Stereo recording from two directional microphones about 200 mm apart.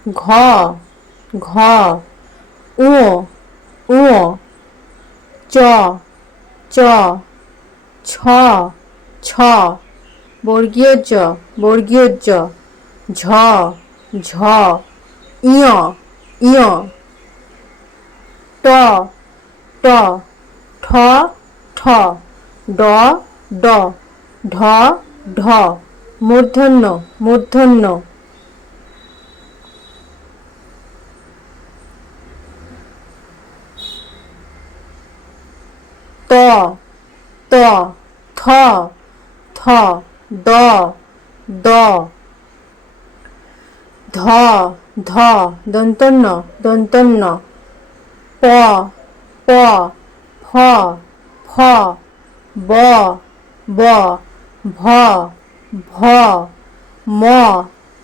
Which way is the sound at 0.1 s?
20° left (ahead or behind).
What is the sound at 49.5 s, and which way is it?
Speech, 15° left (ahead or behind).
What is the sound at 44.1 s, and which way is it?
A woman's voice, 15° left (ahead or behind).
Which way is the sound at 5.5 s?
15° left (ahead or behind).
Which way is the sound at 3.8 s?
5° left (ahead or behind).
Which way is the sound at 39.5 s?
15° left (ahead or behind).